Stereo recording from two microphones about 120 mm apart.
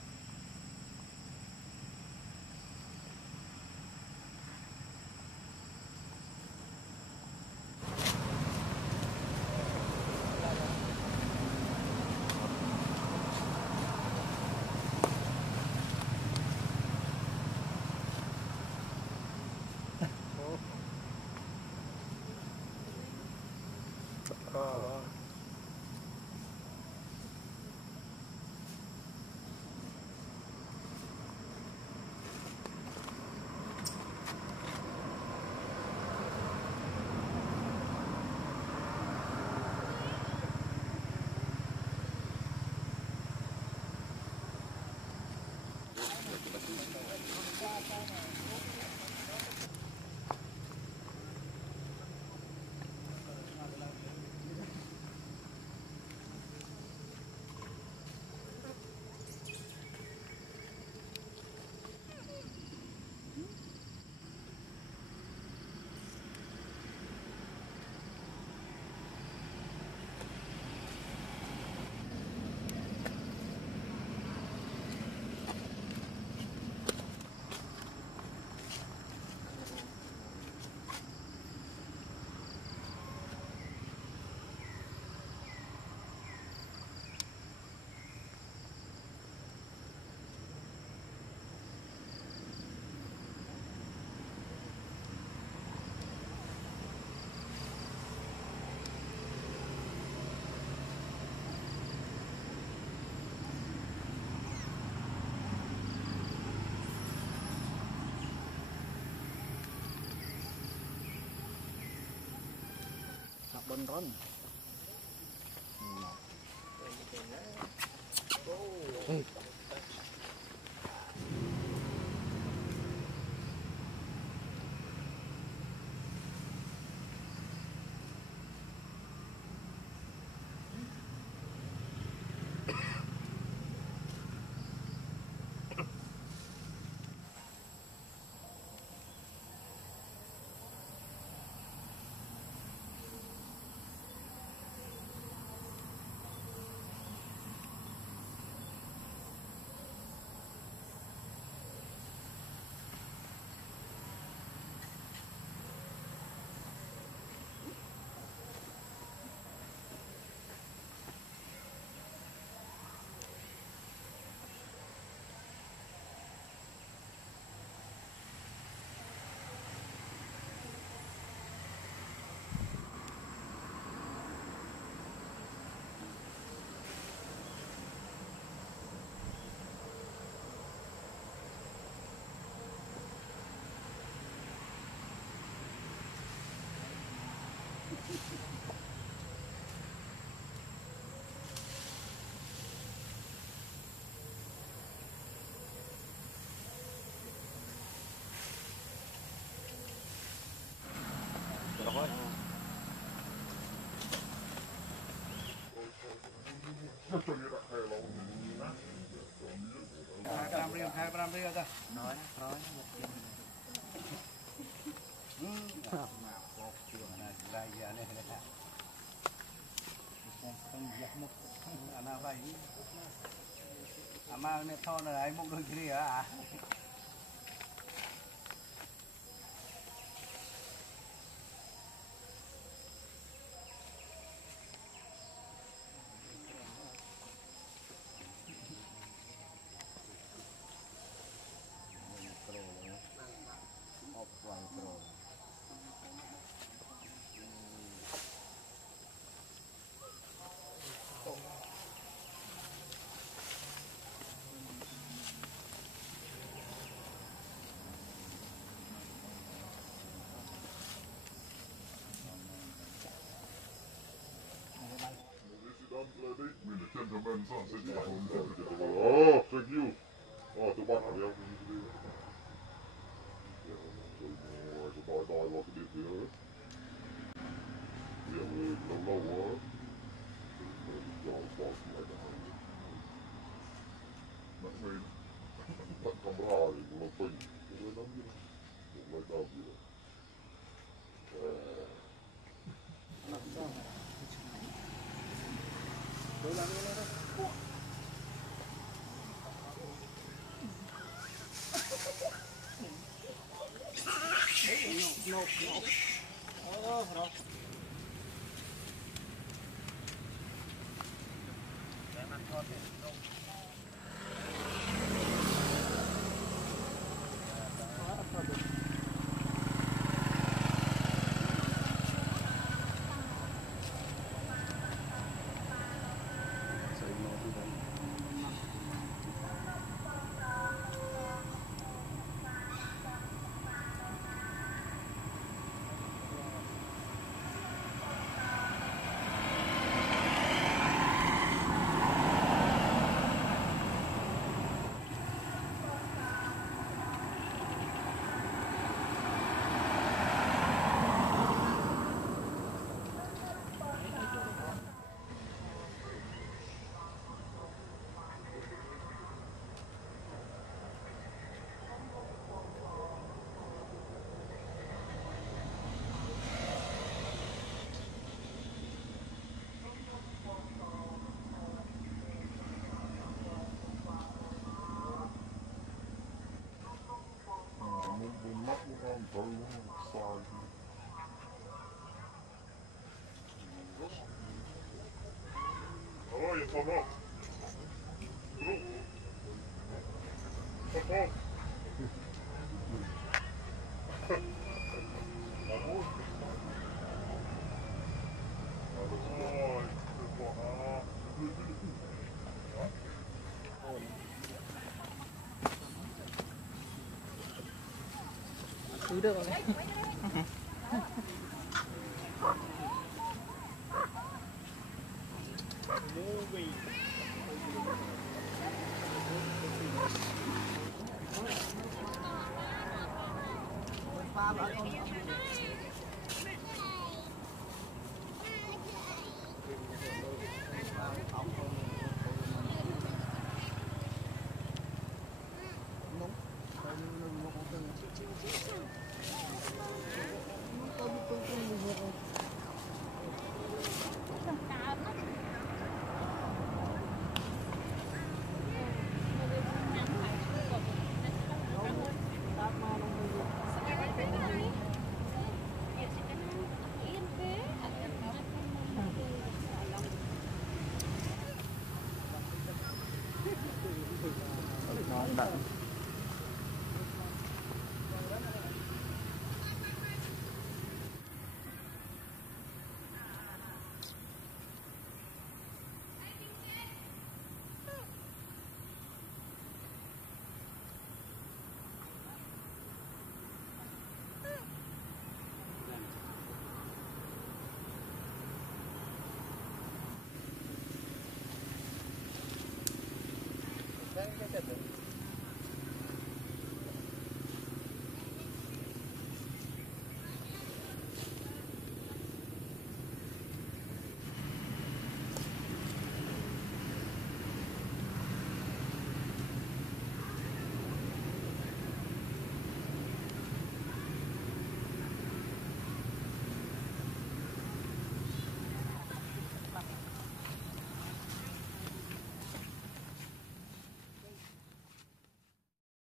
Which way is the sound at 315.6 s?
40° right (ahead or behind).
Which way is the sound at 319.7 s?
20° right (ahead or behind).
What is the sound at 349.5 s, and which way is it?
Vehicle, 10° left (ahead or behind).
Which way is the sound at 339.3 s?
15° left (ahead or behind).